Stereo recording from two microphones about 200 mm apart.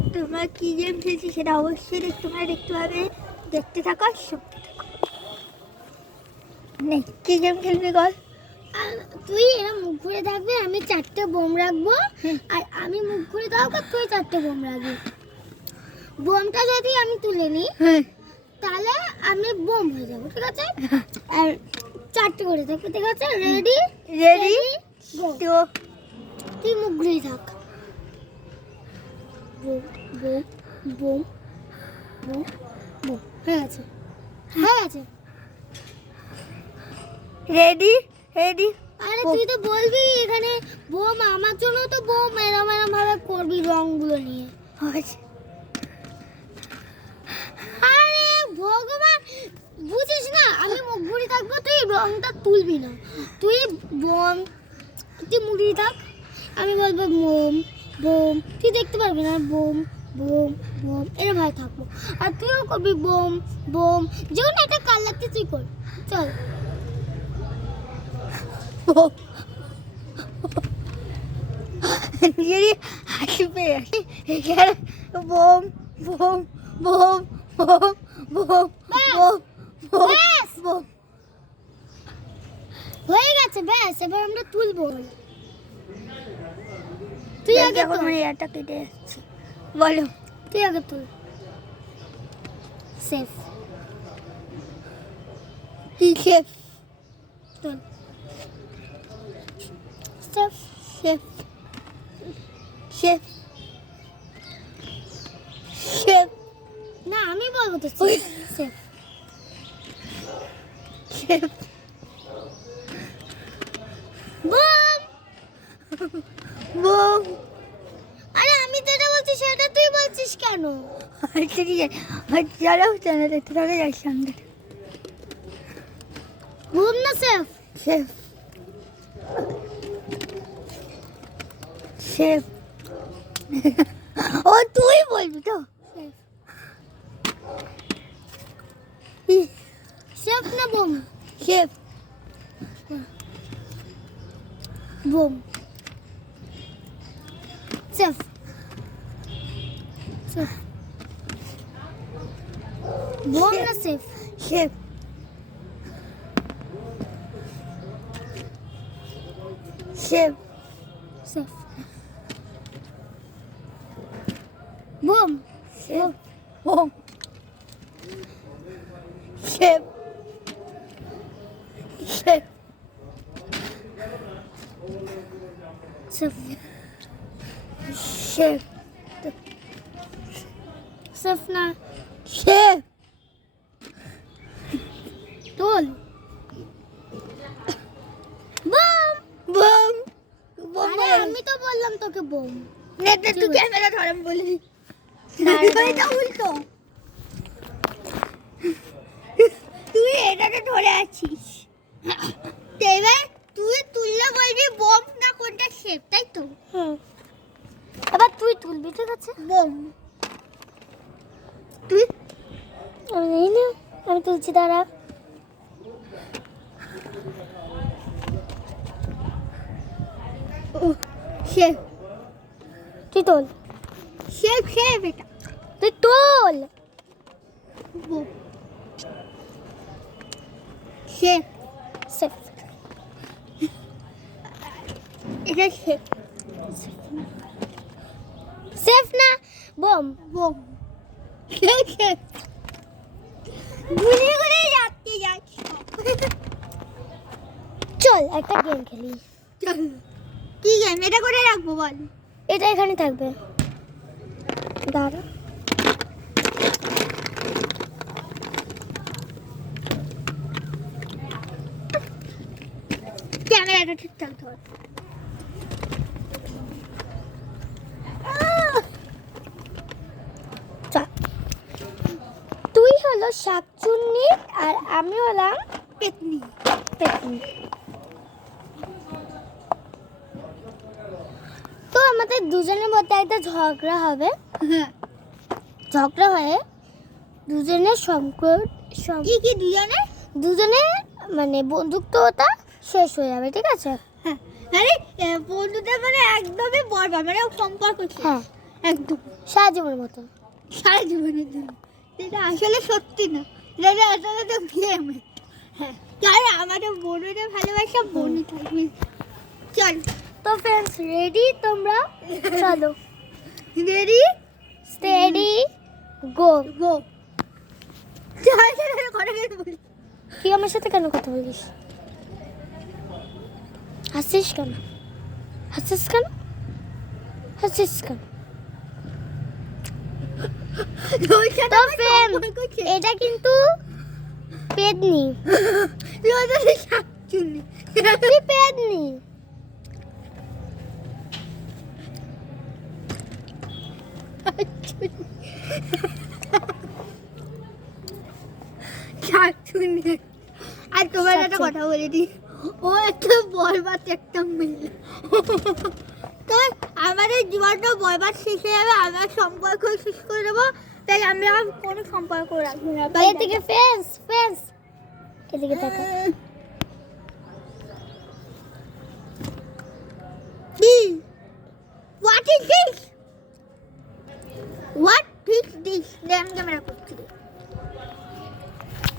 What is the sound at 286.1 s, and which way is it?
A woman's voice, 30° right (ahead or behind).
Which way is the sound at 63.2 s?
25° right (ahead or behind).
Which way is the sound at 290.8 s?
30° right (ahead or behind).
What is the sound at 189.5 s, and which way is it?
Music, 30° right (ahead or behind).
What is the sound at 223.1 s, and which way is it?
Speech, 10° right (ahead or behind).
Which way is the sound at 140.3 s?
25° right (ahead or behind).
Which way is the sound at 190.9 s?
25° right (ahead or behind).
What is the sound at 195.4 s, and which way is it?
Speech, 5° left (ahead or behind).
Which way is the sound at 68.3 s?
15° right (ahead or behind).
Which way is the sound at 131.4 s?
10° right (ahead or behind).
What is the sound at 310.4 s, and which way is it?
A woman's voice, 10° right (ahead or behind).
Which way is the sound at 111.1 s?
15° right (ahead or behind).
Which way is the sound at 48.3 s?
25° right (ahead or behind).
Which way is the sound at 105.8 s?
20° right (ahead or behind).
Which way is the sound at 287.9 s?
15° right (ahead or behind).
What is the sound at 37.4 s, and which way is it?
A child's voice, 10° right (ahead or behind).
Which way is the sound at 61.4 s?
20° right (ahead or behind).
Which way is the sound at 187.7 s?
30° right (ahead or behind).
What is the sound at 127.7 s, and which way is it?
A woman's voice, 15° right (ahead or behind).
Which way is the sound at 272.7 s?
10° right (ahead or behind).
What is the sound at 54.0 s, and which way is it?
A child's voice, 60° right (ahead or behind).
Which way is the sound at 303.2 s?
25° right (ahead or behind).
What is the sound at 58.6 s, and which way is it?
Speech, 25° right (ahead or behind).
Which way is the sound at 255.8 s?
5° left (ahead or behind).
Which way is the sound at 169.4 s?
5° right (ahead or behind).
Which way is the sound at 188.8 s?
20° right (ahead or behind).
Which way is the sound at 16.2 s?
10° right (ahead or behind).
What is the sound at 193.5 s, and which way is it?
A woman's voice, 55° left (ahead or behind).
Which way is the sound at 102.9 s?
20° right (ahead or behind).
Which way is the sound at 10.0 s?
35° right (ahead or behind).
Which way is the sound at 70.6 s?
25° right (ahead or behind).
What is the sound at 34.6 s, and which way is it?
Child singing, 20° right (ahead or behind).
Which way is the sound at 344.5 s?
Centre (ahead or behind).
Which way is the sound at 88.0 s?
10° right (ahead or behind).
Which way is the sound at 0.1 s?
5° right (ahead or behind).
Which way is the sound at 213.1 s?
15° right (ahead or behind).